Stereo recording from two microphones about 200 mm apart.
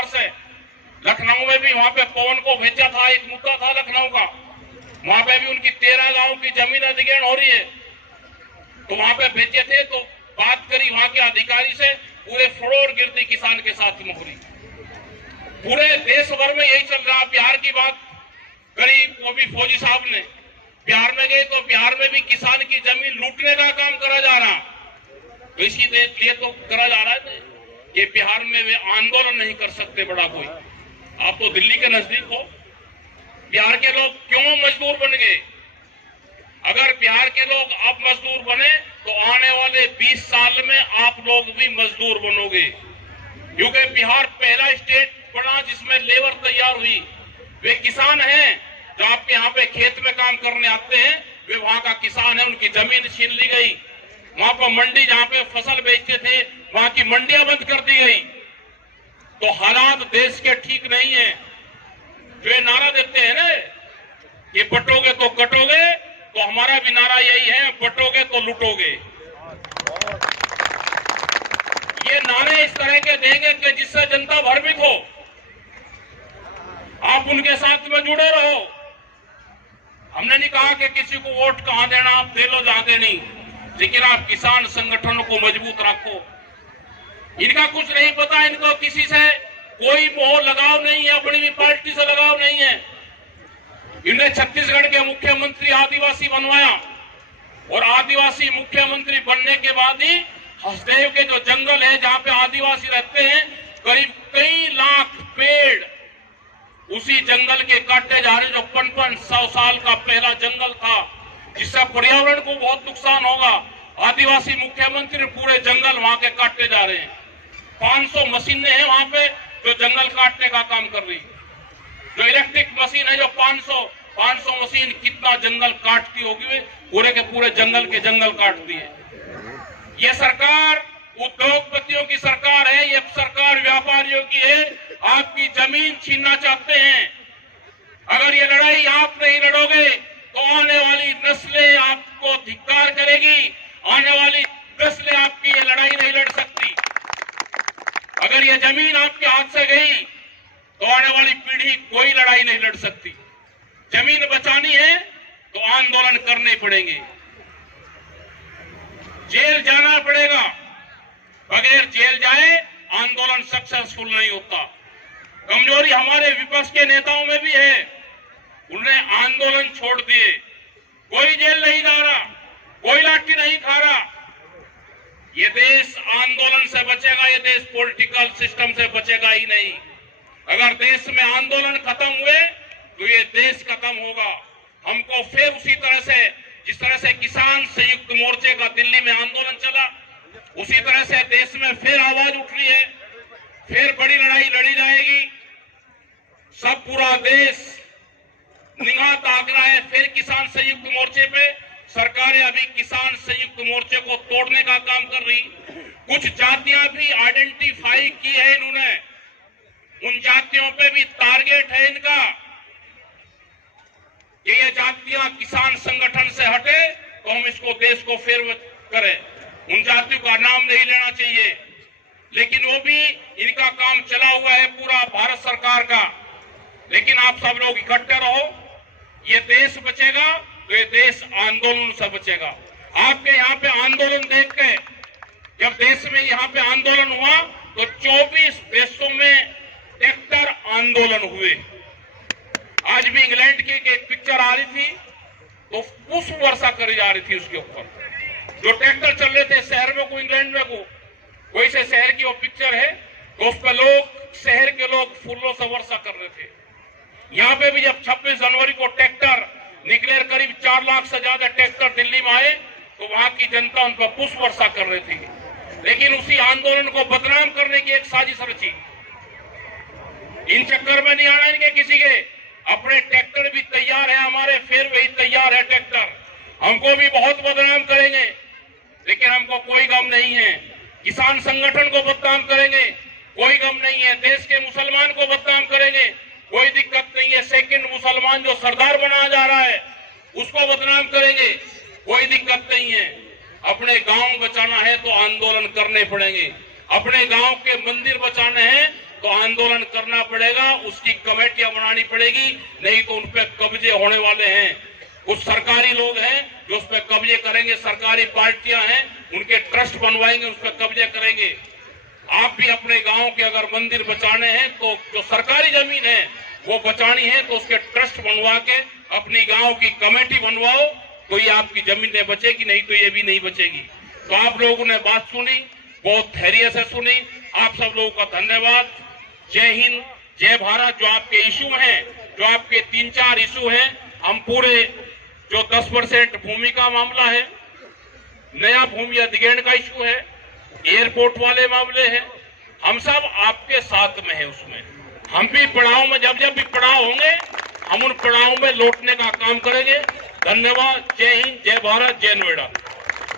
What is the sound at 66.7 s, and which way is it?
A man's voice, 45° left (ahead or behind).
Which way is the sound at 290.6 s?
45° left (ahead or behind).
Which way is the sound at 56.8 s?
45° left (ahead or behind).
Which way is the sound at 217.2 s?
45° left (ahead or behind).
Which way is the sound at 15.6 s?
45° left (ahead or behind).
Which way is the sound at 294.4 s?
50° left (ahead or behind).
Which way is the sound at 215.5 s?
45° left (ahead or behind).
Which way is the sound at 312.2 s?
50° left (ahead or behind).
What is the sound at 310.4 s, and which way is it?
A man's voice, 55° right (ahead or behind).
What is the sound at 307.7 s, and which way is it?
A man's voice, 50° left (ahead or behind).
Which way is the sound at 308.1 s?
55° right (ahead or behind).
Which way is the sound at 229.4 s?
45° left (ahead or behind).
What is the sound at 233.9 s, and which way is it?
A man's voice, 5° left (ahead or behind).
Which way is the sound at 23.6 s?
45° left (ahead or behind).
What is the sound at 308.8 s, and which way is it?
A man's voice, 50° left (ahead or behind).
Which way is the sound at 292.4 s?
45° left (ahead or behind).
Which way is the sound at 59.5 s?
50° left (ahead or behind).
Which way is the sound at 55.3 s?
50° left (ahead or behind).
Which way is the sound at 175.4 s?
45° left (ahead or behind).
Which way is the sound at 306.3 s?
45° left (ahead or behind).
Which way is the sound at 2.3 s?
45° left (ahead or behind).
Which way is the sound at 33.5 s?
50° left (ahead or behind).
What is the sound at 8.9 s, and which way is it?
A man's voice, 50° left (ahead or behind).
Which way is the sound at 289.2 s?
45° left (ahead or behind).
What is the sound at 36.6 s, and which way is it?
A man's voice, 45° left (ahead or behind).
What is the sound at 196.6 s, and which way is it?
A man's voice, 45° left (ahead or behind).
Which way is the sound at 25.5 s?
45° left (ahead or behind).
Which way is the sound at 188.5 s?
50° left (ahead or behind).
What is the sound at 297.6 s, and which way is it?
A man's voice, 45° left (ahead or behind).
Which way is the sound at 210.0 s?
45° left (ahead or behind).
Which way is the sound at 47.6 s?
45° left (ahead or behind).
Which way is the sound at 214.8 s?
55° right (ahead or behind).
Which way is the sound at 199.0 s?
45° left (ahead or behind).